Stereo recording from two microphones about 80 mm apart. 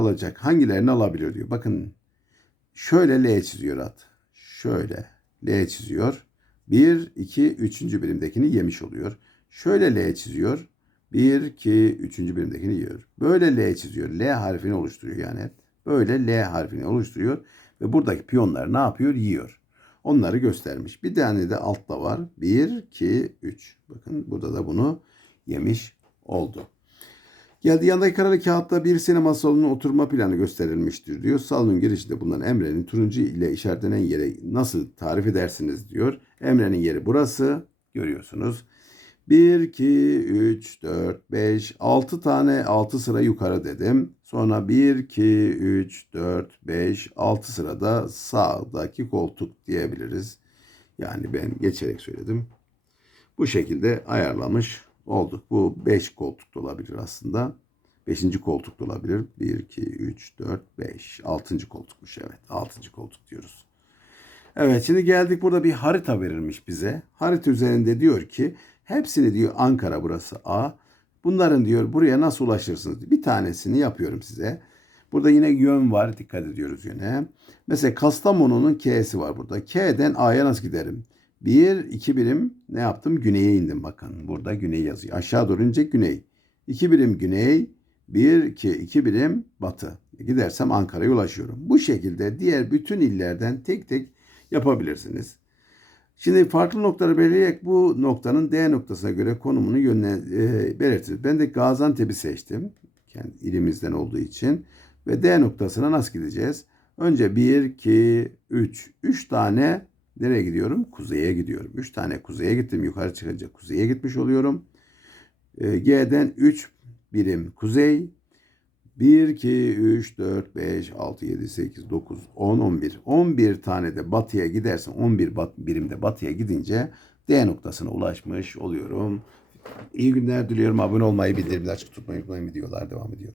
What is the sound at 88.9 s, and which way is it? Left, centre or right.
Speech, left.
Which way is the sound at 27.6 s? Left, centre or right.
Left.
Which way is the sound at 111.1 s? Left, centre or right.
Left.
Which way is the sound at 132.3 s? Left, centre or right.
Centre.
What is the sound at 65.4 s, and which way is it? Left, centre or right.
Speech, left.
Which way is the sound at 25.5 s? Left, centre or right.
Left.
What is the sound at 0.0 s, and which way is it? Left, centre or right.
Speech, left.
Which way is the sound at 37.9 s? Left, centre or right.
Left.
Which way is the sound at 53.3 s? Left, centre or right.
Centre.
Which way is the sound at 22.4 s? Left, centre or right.
Left.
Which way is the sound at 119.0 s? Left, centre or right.
Left.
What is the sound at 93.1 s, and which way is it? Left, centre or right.
Speech, left.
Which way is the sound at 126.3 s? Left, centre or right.
Left.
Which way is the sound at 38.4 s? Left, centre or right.
Left.